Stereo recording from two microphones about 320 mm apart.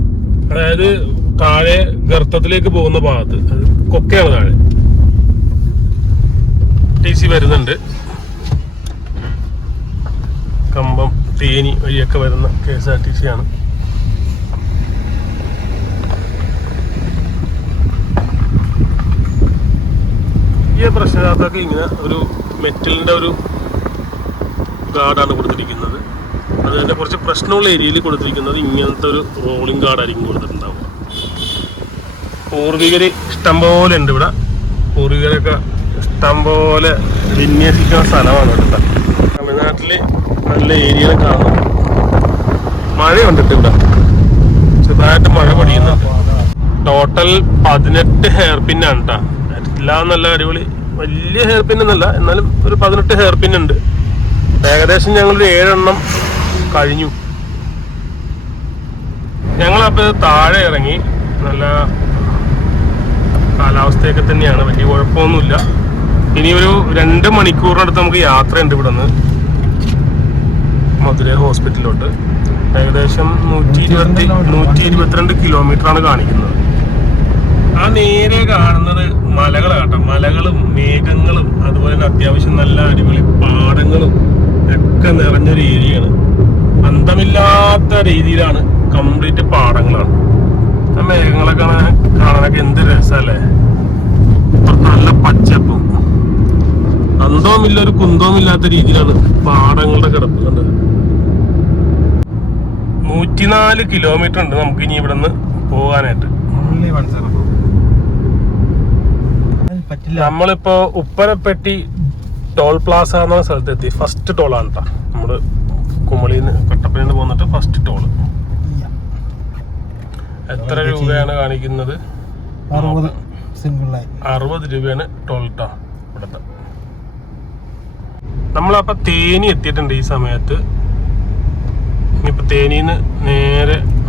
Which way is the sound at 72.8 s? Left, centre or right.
Centre.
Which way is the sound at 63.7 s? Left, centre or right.
Centre.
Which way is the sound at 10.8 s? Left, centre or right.
Centre.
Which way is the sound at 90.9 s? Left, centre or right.
Centre.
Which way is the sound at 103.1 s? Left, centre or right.
Centre.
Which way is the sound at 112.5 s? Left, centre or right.
Centre.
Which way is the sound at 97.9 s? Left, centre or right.
Centre.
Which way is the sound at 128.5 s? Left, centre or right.
Centre.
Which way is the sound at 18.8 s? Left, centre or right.
Right.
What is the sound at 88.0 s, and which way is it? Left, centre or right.
Speech, centre.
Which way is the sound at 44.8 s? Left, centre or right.
Centre.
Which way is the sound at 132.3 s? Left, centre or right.
Centre.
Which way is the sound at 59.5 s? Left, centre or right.
Centre.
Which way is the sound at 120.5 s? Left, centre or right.
Centre.